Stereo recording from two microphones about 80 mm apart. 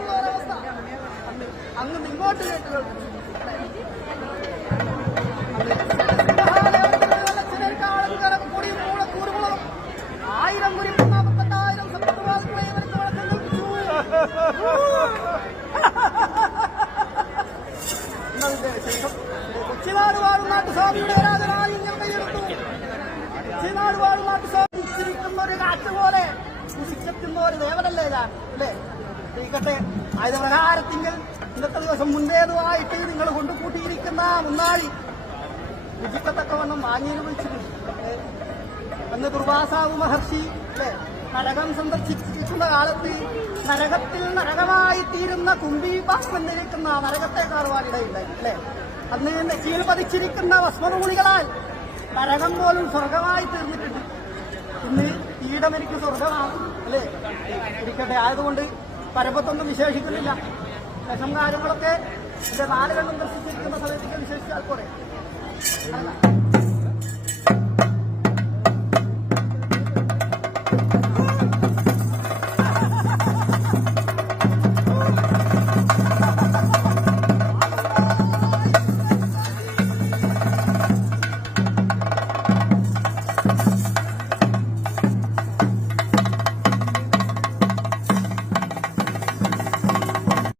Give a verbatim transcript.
അങ്ങ് ഇങ്ങോട്ട് കേട്ടുകൾ ആയിരം കുരി നാൽപ്പത്തെട്ടായിരം കൊച്ചിനാട് വാഴും നാട്ടുസ്വാമിയുടെ രാജനായി കൈയെടുത്തു. കൊച്ചിനാട് വാഴും നാട്ടുസ്വാമി ചിരിക്കുന്ന ഒരു കാറ്റ് പോലെ കുശിച്ചെത്തുന്ന ഒരു ദേവനല്ലേ ഞാൻ അല്ലേ? ഇരിക്കട്ടെ, ആയത് പ്രകാരത്തിങ്കിൽ ഇന്നത്തെ ദിവസം മുൻപേതുമായിട്ട് നിങ്ങൾ കൊണ്ടുകൂട്ടിയിരിക്കുന്ന മുന്നാഴി രുചിക്കത്തക്കവണ്ണം വാങ്ങിയത് വിളിച്ചിട്ടുണ്ട്. അന്ന് ദുർവാസാവ് മഹർഷി അല്ലെ നരകം സന്ദർശിച്ചിരിക്കുന്ന കാലത്ത് നരകത്തിൽ നരകമായി തീരുന്ന കുംഭി ഭസ്മെന്നിരിക്കുന്ന നരകത്തെ കാണുവാനിടയില്ല അല്ലെ? അന്ന് നെറ്റിയിൽ പതിച്ചിരിക്കുന്ന ഭസ്മതൂണികളാൽ നരകം പോലും സ്വർഗമായി തീർന്നിട്ടുണ്ട്. ഇന്ന് ഈടം എനിക്ക് സ്വർഗമാണ് അല്ലേ? ഇരിക്കട്ടെ, ആയതുകൊണ്ട് പരപ്പത്തൊന്നും വിശേഷിക്കുന്നില്ല. ശേഷം കാര്യങ്ങളൊക്കെ എന്റെ നാല് കണ്ണും ദർശിച്ചിരിക്കുന്ന സമയത്തേക്ക് വിശേഷിച്ചാൽ പോരെ.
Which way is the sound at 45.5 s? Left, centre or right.
Left.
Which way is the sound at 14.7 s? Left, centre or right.
Centre.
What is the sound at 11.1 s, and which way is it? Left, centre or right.
Music, left.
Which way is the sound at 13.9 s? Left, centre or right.
Centre.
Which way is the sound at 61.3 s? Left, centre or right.
Left.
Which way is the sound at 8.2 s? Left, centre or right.
Left.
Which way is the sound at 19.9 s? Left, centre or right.
Left.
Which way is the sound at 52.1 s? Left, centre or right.
Left.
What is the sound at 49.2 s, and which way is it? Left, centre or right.
Speech, left.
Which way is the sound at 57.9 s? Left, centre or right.
Left.